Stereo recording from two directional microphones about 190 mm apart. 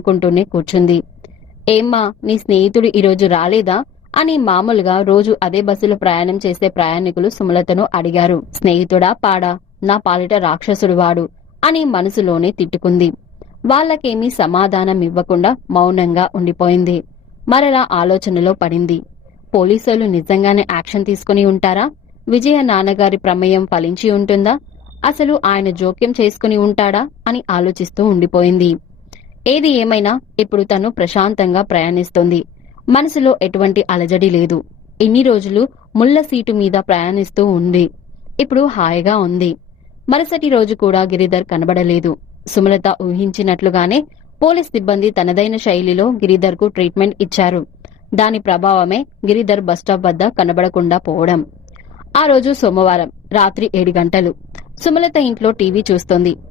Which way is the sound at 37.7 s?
35° left (ahead or behind).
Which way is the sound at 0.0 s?
30° left (ahead or behind).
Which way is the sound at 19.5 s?
30° left (ahead or behind).